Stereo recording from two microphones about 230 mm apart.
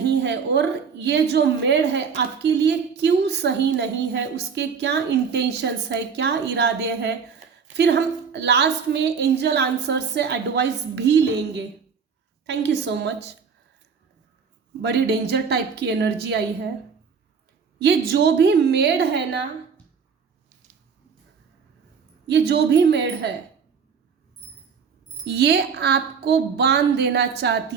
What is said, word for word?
नहीं है और ये जो मेड है आपके लिए क्यों सही नहीं है, उसके क्या इंटेंशंस है, क्या इरादे हैं। फिर हम लास्ट में एंजल आंसर से एडवाइस भी लेंगे। Thank you so much. बड़ी डेंजर टाइप की एनर्जी आई है। ये जो भी मेड है ना, ये जो भी मेड है ये आपको बांध देना चाहती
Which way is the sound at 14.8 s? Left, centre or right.
Right.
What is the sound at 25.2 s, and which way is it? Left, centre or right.
A woman's voice, right.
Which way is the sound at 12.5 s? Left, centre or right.
Right.